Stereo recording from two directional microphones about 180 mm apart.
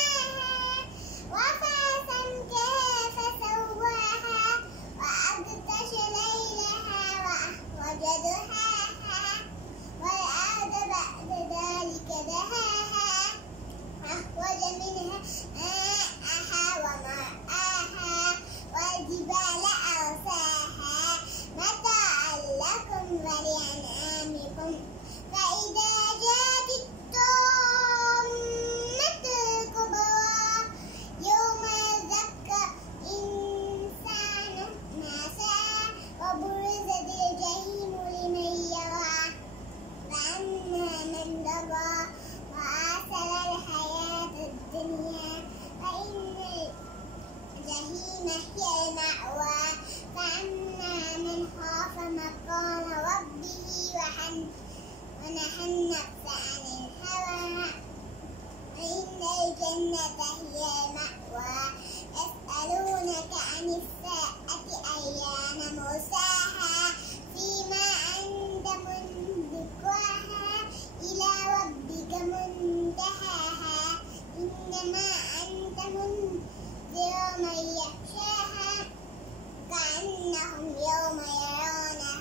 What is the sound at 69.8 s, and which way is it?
Child singing, 20° left (ahead or behind).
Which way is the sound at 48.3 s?
20° left (ahead or behind).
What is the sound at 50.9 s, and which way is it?
Child singing, 20° left (ahead or behind).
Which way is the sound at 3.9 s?
20° left (ahead or behind).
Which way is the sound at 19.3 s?
20° left (ahead or behind).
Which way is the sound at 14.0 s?
20° left (ahead or behind).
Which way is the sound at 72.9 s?
20° left (ahead or behind).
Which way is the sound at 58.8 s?
20° left (ahead or behind).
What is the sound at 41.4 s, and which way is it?
Child singing, 20° left (ahead or behind).